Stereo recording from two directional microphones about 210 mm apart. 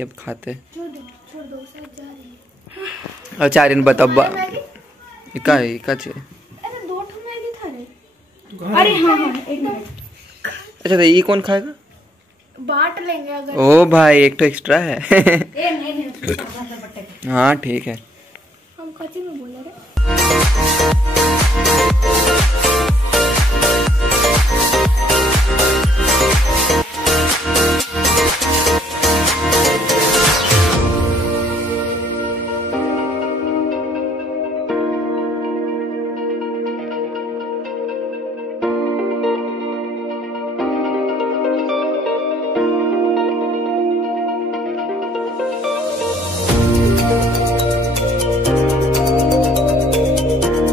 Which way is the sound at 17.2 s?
5° right (ahead or behind).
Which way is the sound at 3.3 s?
5° right (ahead or behind).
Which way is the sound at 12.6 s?
50° right (ahead or behind).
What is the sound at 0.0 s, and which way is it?
Speech, 10° right (ahead or behind).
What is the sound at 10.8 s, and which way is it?
Speech, 20° right (ahead or behind).